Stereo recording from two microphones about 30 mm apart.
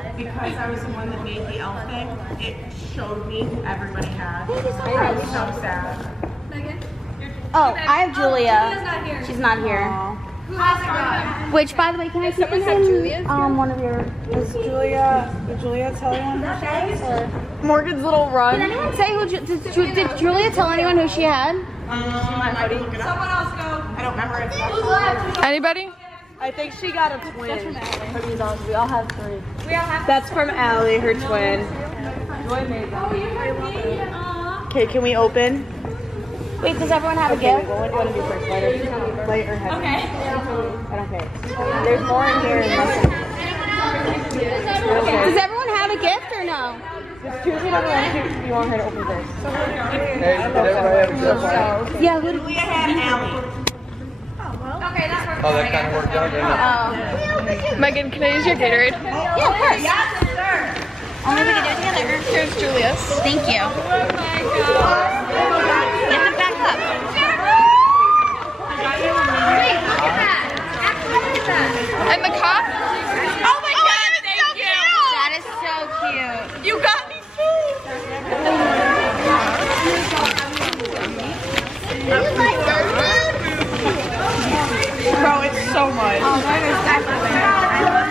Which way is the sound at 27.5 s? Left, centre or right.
Centre.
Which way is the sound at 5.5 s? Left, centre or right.
Left.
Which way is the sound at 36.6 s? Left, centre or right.
Right.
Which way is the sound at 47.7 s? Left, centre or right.
Centre.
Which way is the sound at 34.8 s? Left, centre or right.
Left.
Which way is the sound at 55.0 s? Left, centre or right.
Right.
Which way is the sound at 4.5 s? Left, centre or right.
Right.